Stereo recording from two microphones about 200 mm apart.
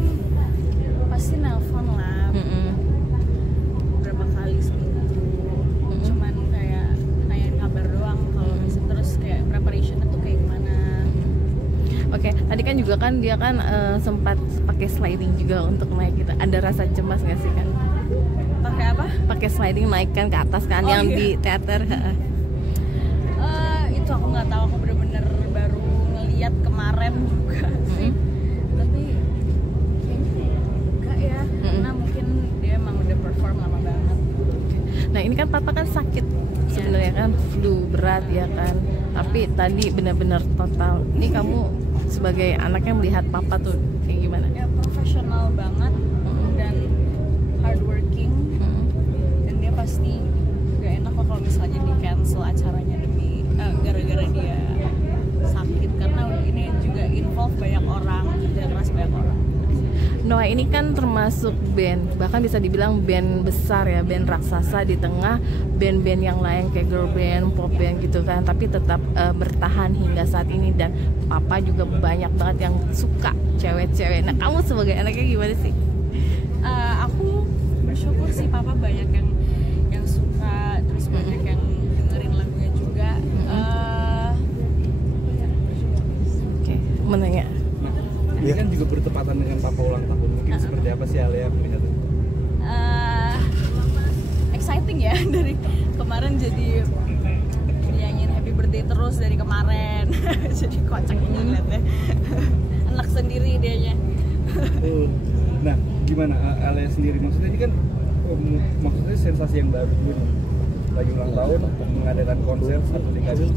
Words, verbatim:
Pasti nelpon lah. Mm-mm. Berapa kali seminggu. Mm-mm. Cuman kayak nanyain kabar doang. Kalau misalnya terus kayak preparationnya tuh kayak gimana. Oke, okay, tadi kan juga kan dia kan uh, sempat pakai sliding juga untuk naik gitu. Ada rasa cemas nggak sih kan? Pakai apa? Pakai sliding naik kan ke atas kan, oh, yang iya. Di teater. uh, itu aku nggak tahu, aku bener-bener baru ngeliat kemarin juga sih. Mm-hmm. Tapi kayaknya enggak ya, mm-hmm. karena mungkin dia emang udah perform lama banget. Nah ini kan papa kan sakit yeah. sebenarnya kan, flu berat ya kan. Tapi tadi benar-benar total. Ini kamu sebagai anaknya melihat papa tuh kayak gimana? Ya profesional banget mm-hmm. dan hardworking mm-hmm. dan dia pasti gak enak kok kalau misalnya di cancel acaranya demi uh, gara-gara dia sakit, karena ini juga involve banyak orang, kerja keras banyak orang. Noah ini kan termasuk band, bahkan bisa dibilang band besar ya, band raksasa di tengah band-band yang lain kayak girl band, pop band gitu kan, tapi tetap uh, bertahan hingga saat ini. Dan papa juga banyak banget yang suka cewek-cewek. Nah kamu sebagai anaknya gimana sih? Uh, aku bersyukur sih papa banyak yang yang suka, terus mm-hmm. banyak yang dengerin lagunya juga. Mm-hmm. uh, Oke, okay. menanya. Ini kan juga bertepatan dengan papa ulang tahun. Mungkin uh-huh. seperti apa sih Alia melihatnya? Uh, exciting ya, dari kemarin jadi nyanyiin happy birthday terus dari kemarin. Jadi kocak ngeliatnya. Enak sendiri dianya. uh, nah, gimana Alia sendiri? Maksudnya ini kan um, maksudnya sensasi yang baru gitu. Lagi ulang tahun mengadakan konser satu dikali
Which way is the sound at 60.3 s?
60° right (ahead or behind).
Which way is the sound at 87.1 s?
50° right (ahead or behind).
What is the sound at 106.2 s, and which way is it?
Speech, 50° right (ahead or behind).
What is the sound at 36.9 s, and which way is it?
Music, 60° right (ahead or behind).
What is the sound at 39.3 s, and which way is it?
Speech, 60° right (ahead or behind).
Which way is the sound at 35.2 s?
60° right (ahead or behind).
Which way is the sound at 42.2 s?
60° right (ahead or behind).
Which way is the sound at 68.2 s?
60° right (ahead or behind).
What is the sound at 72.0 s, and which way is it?
Speech, 55° right (ahead or behind).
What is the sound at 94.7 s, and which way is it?
A woman's voice, centre (ahead or behind).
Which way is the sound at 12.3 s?
60° right (ahead or behind).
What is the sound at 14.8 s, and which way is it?
A woman's voice, 60° right (ahead or behind).